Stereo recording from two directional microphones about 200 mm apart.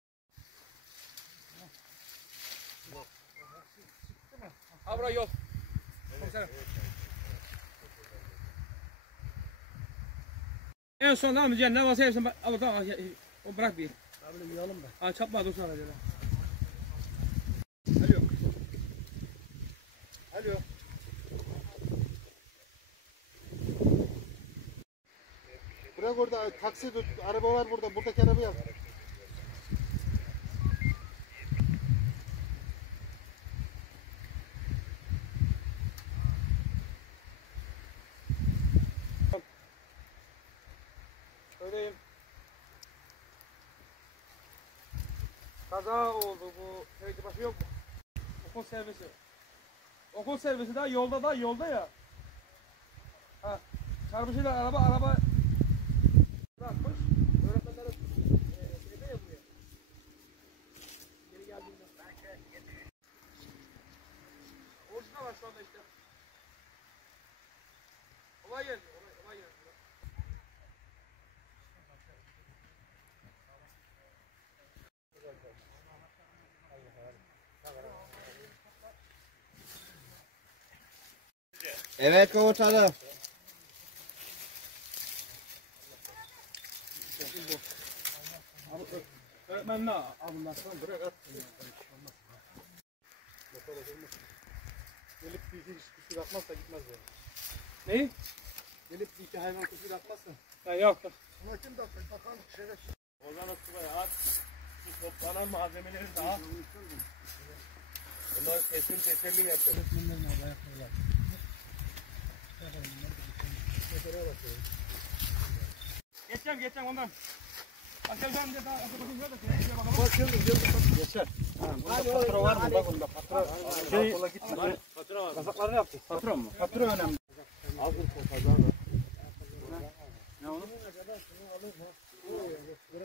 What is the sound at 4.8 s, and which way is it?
Speech, 35° right (ahead or behind).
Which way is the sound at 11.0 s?
65° right (ahead or behind).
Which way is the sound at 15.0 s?
65° right (ahead or behind).